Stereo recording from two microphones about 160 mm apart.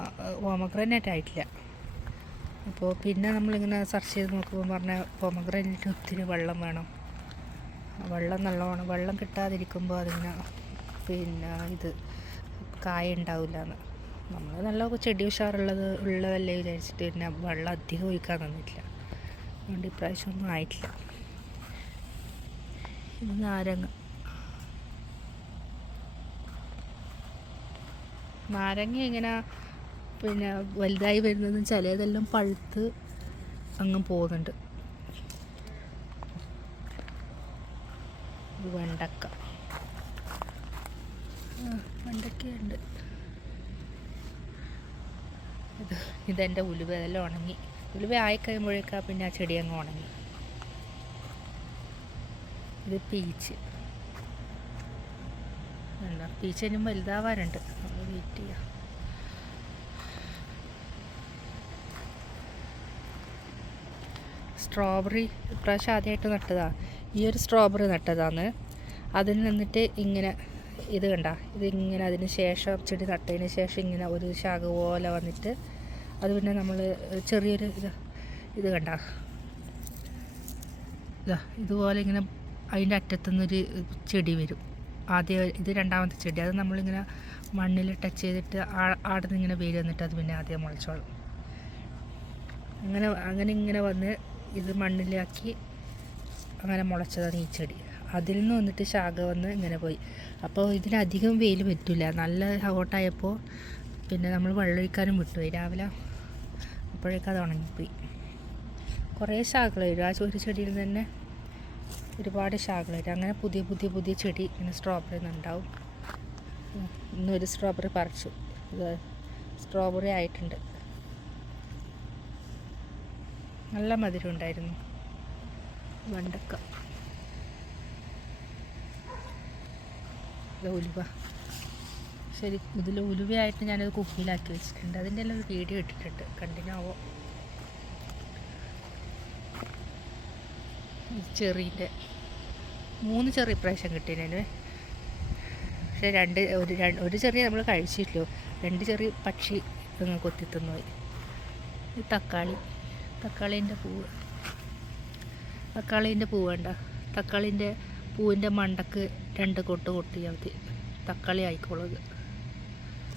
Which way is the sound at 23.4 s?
Centre (ahead or behind).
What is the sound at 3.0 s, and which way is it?
Speech, 25° right (ahead or behind).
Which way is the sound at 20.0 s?
5° right (ahead or behind).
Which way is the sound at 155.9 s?
15° right (ahead or behind).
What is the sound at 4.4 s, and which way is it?
Speech, 10° right (ahead or behind).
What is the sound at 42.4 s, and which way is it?
Speech, 5° right (ahead or behind).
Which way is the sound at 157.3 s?
10° right (ahead or behind).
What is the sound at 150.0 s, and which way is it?
Speech, 10° right (ahead or behind).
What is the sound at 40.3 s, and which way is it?
Walk, 10° right (ahead or behind).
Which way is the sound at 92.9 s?
10° right (ahead or behind).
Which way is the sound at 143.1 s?
Centre (ahead or behind).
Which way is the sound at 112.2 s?
Centre (ahead or behind).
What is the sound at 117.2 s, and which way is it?
Speech, 5° left (ahead or behind).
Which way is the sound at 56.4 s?
5° right (ahead or behind).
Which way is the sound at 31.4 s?
15° left (ahead or behind).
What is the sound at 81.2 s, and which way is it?
Speech, 5° right (ahead or behind).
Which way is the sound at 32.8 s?
15° left (ahead or behind).